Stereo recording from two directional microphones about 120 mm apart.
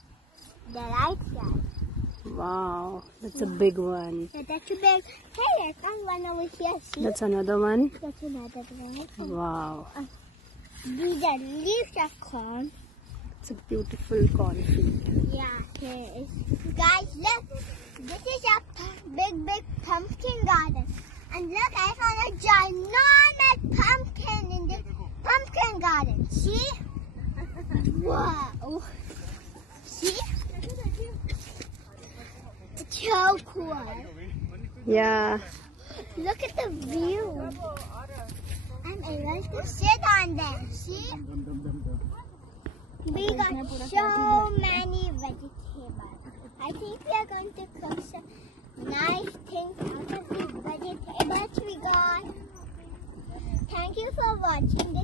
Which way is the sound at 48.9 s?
60° left (ahead or behind).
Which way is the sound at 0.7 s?
5° right (ahead or behind).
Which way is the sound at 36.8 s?
Centre (ahead or behind).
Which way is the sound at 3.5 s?
15° right (ahead or behind).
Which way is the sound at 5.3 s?
60° left (ahead or behind).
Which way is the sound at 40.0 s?
15° left (ahead or behind).